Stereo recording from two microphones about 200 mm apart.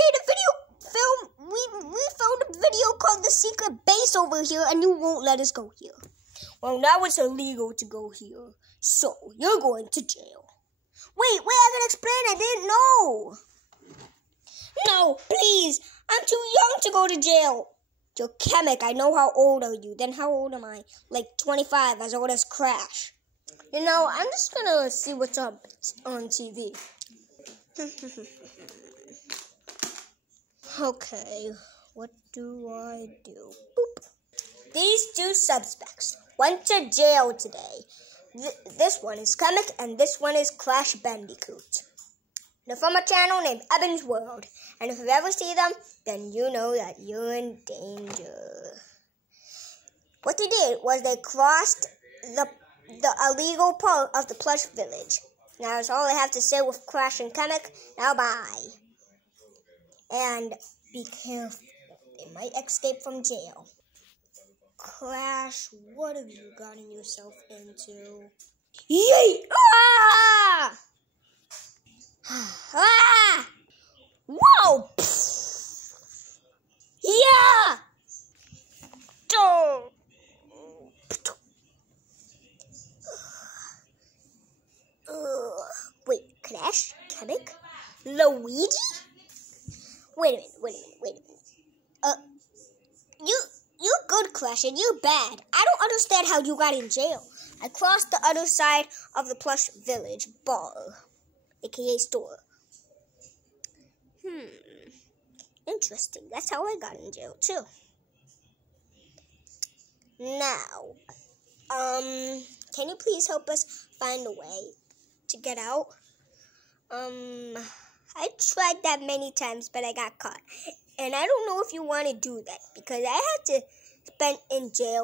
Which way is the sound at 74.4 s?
20° right (ahead or behind).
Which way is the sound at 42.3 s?
10° right (ahead or behind).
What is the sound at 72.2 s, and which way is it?
Speech, 20° right (ahead or behind).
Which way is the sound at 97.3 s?
20° left (ahead or behind).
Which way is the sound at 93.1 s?
20° right (ahead or behind).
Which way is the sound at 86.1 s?
10° right (ahead or behind).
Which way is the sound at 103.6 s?
10° right (ahead or behind).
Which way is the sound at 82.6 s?
15° right (ahead or behind).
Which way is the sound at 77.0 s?
25° right (ahead or behind).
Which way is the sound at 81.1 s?
10° right (ahead or behind).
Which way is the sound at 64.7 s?
10° right (ahead or behind).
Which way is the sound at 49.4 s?
15° right (ahead or behind).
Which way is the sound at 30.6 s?
15° right (ahead or behind).